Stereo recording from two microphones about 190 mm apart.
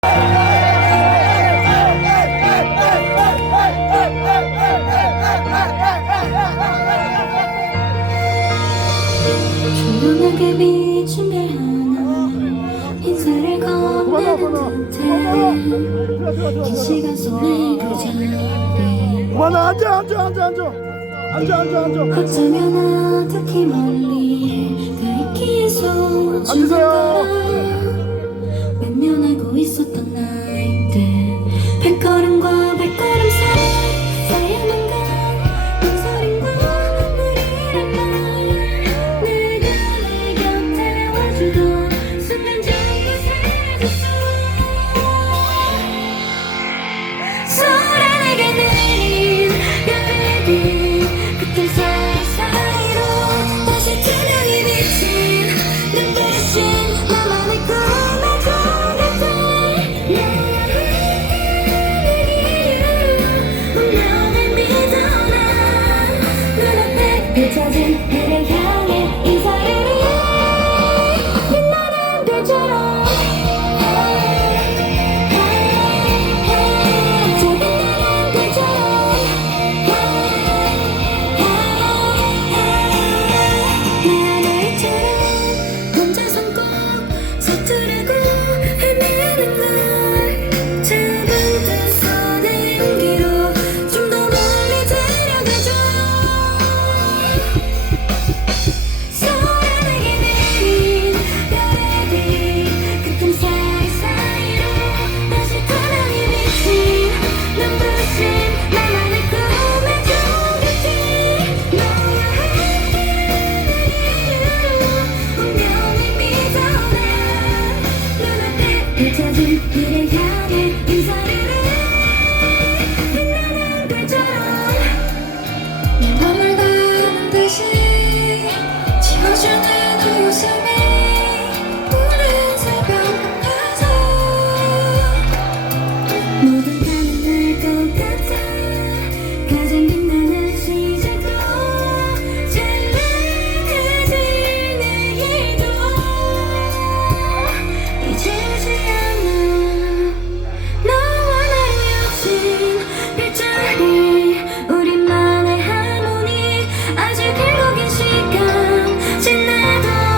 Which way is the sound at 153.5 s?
Centre (ahead or behind).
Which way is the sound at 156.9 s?
Centre (ahead or behind).